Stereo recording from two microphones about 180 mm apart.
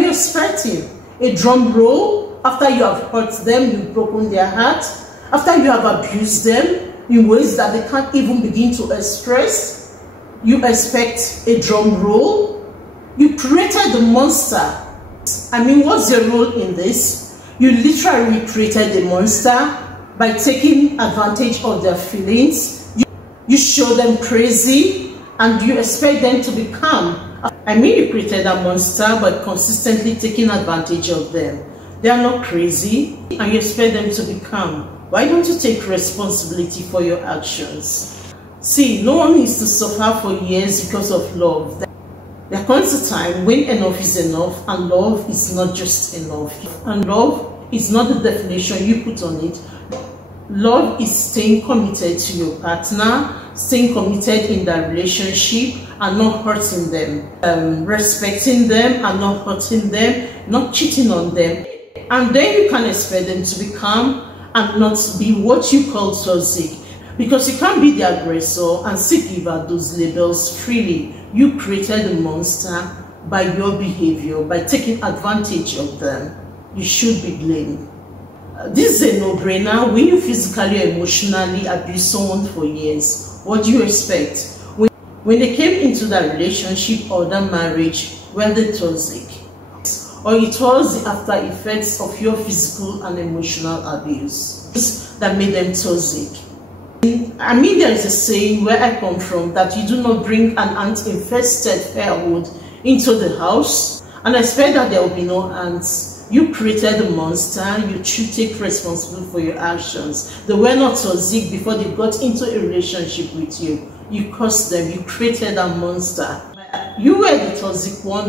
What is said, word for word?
They expect you a drum roll after you have hurt them, you've broken their heart, after you have abused them in ways that they can't even begin to express. You expect a drum roll. You created the monster. I mean, what's your role in this? You literally created the monster by taking advantage of their feelings. You, you show them crazy and you expect them to be calm. I mean, you created a monster by consistently taking advantage of them. They are not crazy and you expect them to be calm. Why don't you take responsibility for your actions? See, no one needs to suffer for years because of love. There comes a time when enough is enough and love is not just enough. And love is not the definition you put on it. Love is staying committed to your partner, staying committed in that relationship and not hurting them, um, respecting them and not hurting them, not cheating on them. And then you can expect them to be calm and not be what you call toxic, because you can't be the aggressor and still give out those labels freely. You created the monster by your behavior, by taking advantage of them. You should be blamed. This is a no-brainer. When you physically or emotionally abuse someone for years, what do you expect? When, when they came into that relationship or that marriage, were they toxic? Or it was the after effects of your physical and emotional abuse that made them toxic? I mean, there is a saying where I come from that you do not bring an ant-infested firewood into the house and expect that there will be no ants. You created the monster, you should take responsibility for your actions. They were not toxic before they got into a relationship with you. You cursed them, you created a monster. You were the toxic one.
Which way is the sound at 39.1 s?
5° left (ahead or behind).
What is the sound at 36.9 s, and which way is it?
A man's voice, 5° left (ahead or behind).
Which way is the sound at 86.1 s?
5° left (ahead or behind).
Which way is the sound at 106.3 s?
5° left (ahead or behind).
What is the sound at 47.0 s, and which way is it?
Speech, 10° left (ahead or behind).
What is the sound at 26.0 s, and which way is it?
Speech, 15° left (ahead or behind).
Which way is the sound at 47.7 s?
10° left (ahead or behind).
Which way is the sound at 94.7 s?
5° left (ahead or behind).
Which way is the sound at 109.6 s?
5° left (ahead or behind).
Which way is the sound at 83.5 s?
5° left (ahead or behind).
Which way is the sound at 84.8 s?
5° left (ahead or behind).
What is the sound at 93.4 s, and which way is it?
Speech, 5° left (ahead or behind).